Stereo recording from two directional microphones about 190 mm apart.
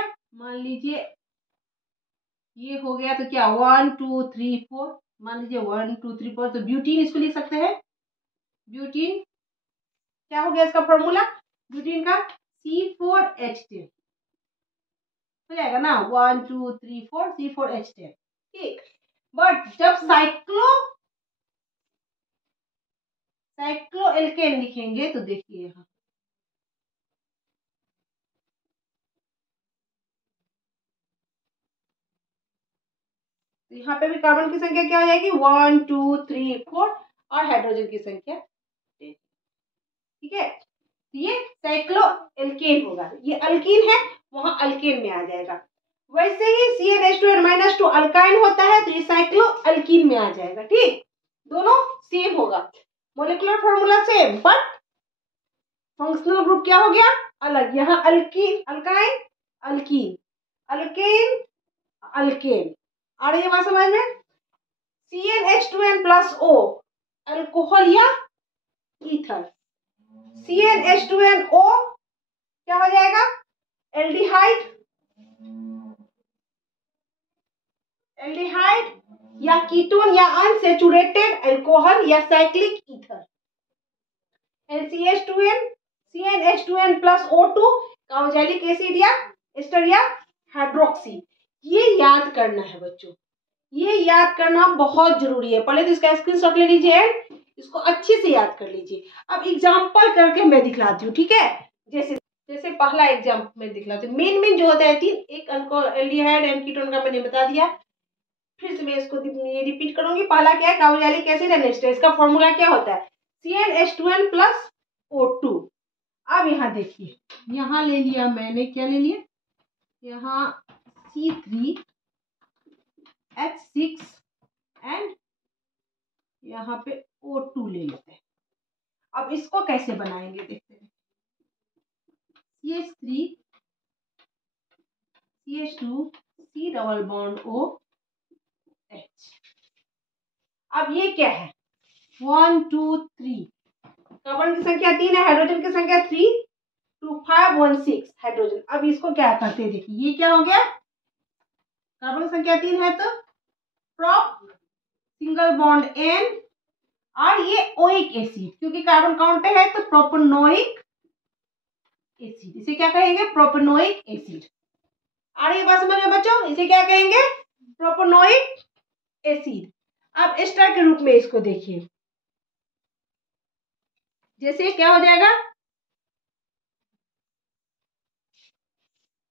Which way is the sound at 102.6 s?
30° left (ahead or behind).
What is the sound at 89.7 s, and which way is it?
A child's voice, 15° left (ahead or behind).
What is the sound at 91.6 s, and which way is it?
A woman's voice, 25° left (ahead or behind).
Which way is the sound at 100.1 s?
60° left (ahead or behind).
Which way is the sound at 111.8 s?
35° left (ahead or behind).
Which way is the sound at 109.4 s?
35° left (ahead or behind).